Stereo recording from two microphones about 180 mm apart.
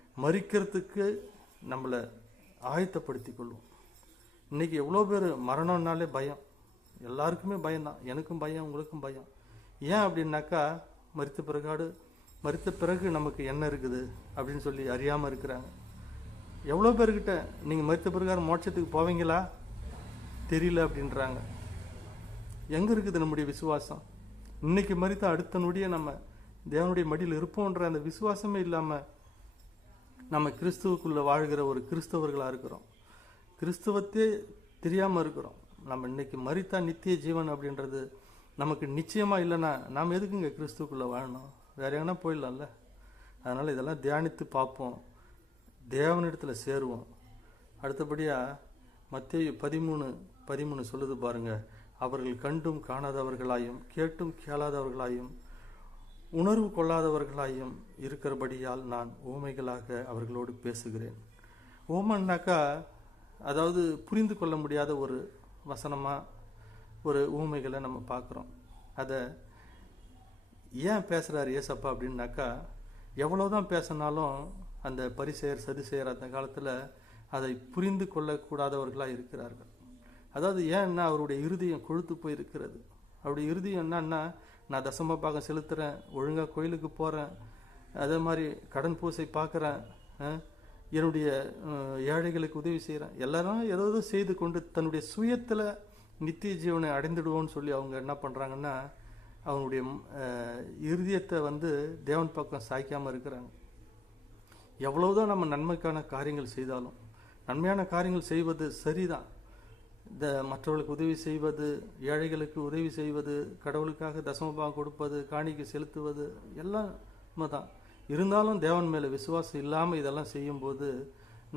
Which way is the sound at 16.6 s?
15° right (ahead or behind).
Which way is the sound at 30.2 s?
15° right (ahead or behind).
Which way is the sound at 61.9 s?
10° right (ahead or behind).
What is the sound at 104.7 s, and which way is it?
A man's voice, 15° right (ahead or behind).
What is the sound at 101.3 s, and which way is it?
A man's voice, 15° right (ahead or behind).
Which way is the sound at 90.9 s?
10° right (ahead or behind).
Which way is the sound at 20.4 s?
10° right (ahead or behind).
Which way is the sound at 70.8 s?
10° right (ahead or behind).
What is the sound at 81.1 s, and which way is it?
A man's voice, 20° right (ahead or behind).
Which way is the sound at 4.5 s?
10° right (ahead or behind).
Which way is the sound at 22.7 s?
15° right (ahead or behind).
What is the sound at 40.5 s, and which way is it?
A man's voice, 15° right (ahead or behind).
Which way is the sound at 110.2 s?
20° right (ahead or behind).